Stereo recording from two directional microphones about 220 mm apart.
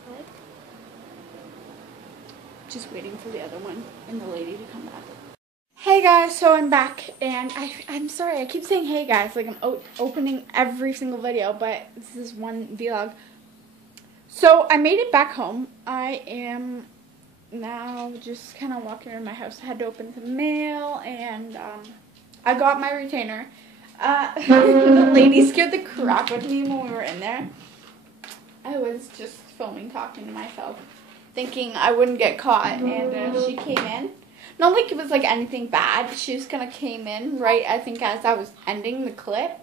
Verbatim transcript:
But just waiting for the other one and the lady to come back. Hey guys, so I'm back, and I, I'm sorry, I keep saying hey guys, like I'm o opening every single video, but this is one vlog. So I made it back home. I am now just kind of walking around my house. I had to open some mail, and um, I got my retainer. Uh, the lady scared the crap out of me when we were in there. I was just filming, talking to myself, thinking I wouldn't get caught, and uh, she came in. Not like it was like anything bad. She just kind of came in right, I think, as I was ending the clip.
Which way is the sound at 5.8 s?
10° right (ahead or behind).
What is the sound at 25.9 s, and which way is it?
A woman's voice, 20° right (ahead or behind).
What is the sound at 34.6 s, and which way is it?
A woman's voice, 10° right (ahead or behind).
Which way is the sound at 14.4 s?
15° right (ahead or behind).